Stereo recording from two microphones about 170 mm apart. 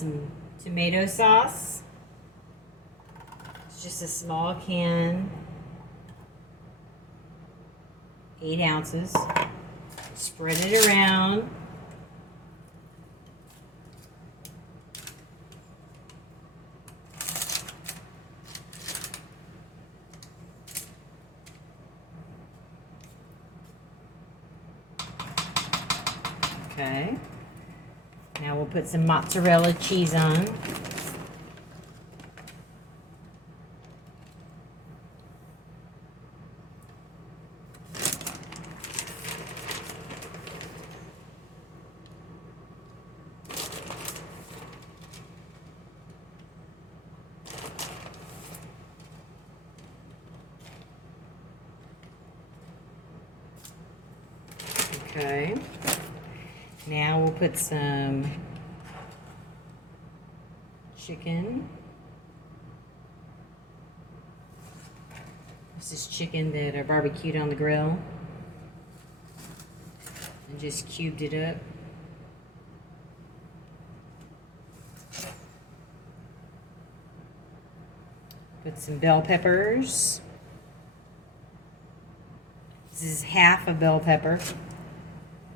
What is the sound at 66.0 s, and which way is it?
Speech, 65° left (ahead or behind).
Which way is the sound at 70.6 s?
65° left (ahead or behind).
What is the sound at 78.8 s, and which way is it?
A woman's voice, 70° left (ahead or behind).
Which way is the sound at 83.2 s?
70° left (ahead or behind).